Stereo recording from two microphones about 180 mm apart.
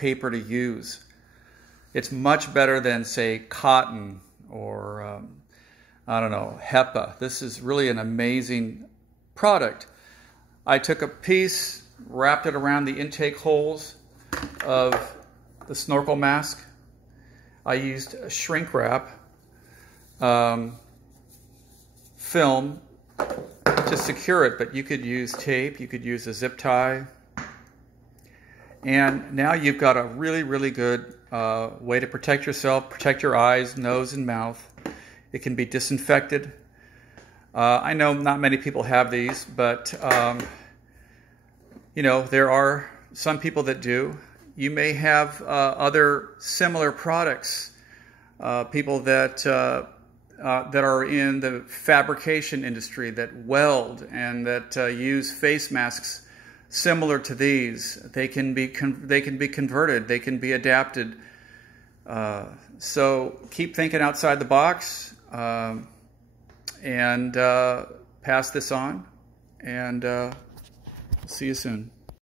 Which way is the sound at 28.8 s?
Centre (ahead or behind).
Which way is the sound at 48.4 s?
Centre (ahead or behind).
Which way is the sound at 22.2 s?
Centre (ahead or behind).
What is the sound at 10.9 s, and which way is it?
Speech, centre (ahead or behind).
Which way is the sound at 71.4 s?
5° right (ahead or behind).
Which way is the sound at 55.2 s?
45° left (ahead or behind).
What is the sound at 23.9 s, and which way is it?
Speech, centre (ahead or behind).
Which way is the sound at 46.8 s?
5° right (ahead or behind).